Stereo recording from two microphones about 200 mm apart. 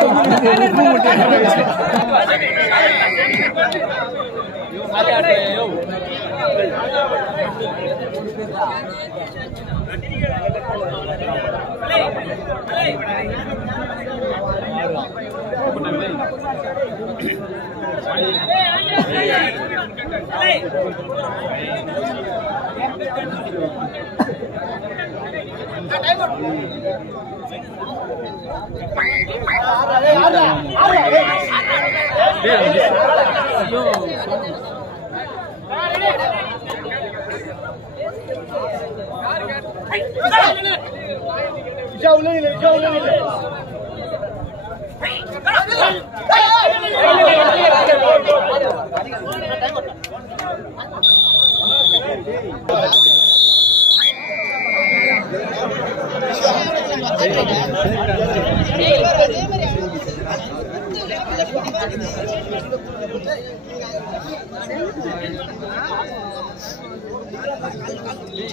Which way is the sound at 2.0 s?
60° right (ahead or behind).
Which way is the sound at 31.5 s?
25° right (ahead or behind).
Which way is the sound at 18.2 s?
45° right (ahead or behind).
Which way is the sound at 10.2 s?
50° right (ahead or behind).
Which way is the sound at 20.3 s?
65° right (ahead or behind).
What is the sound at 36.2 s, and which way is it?
Chatter, 45° right (ahead or behind).